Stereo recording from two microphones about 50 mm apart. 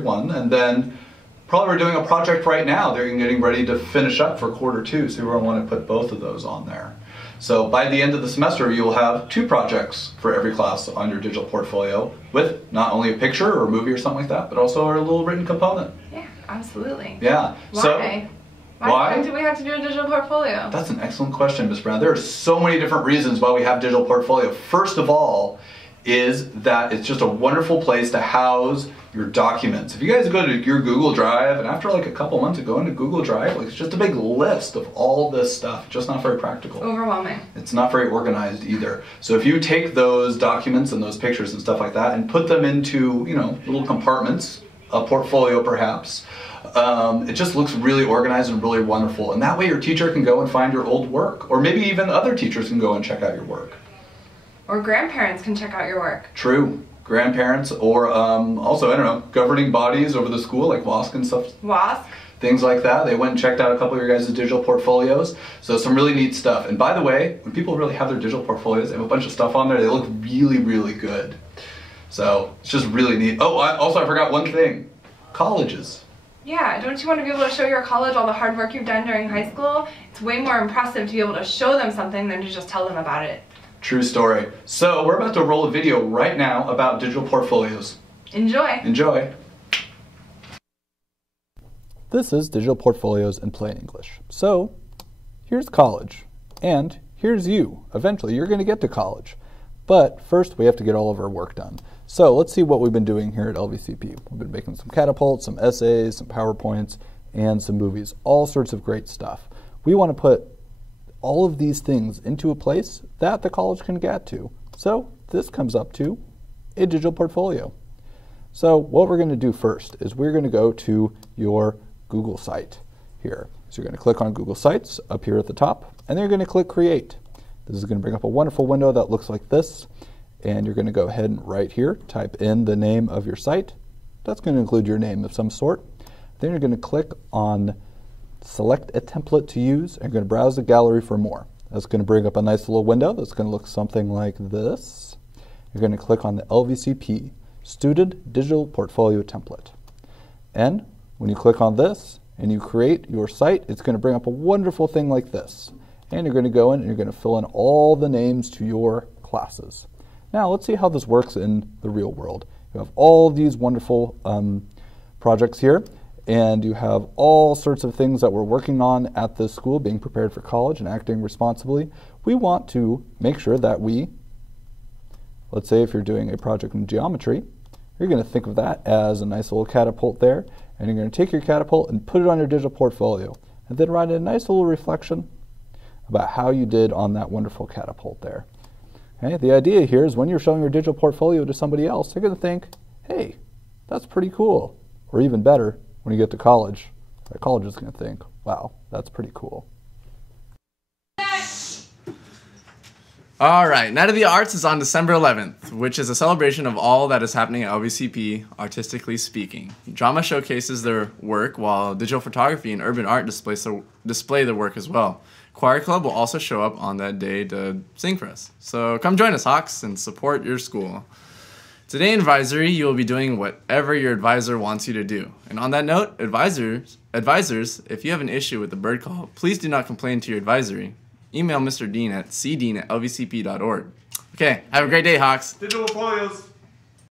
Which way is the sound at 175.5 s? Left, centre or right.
Centre.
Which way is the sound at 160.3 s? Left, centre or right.
Right.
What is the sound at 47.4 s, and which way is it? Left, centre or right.
A woman's voice, centre.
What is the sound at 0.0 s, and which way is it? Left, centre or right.
Speech, centre.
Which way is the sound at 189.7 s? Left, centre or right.
Right.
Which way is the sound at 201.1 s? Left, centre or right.
Centre.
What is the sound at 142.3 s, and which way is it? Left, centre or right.
Speech, centre.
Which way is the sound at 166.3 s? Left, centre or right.
Centre.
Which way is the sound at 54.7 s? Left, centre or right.
Centre.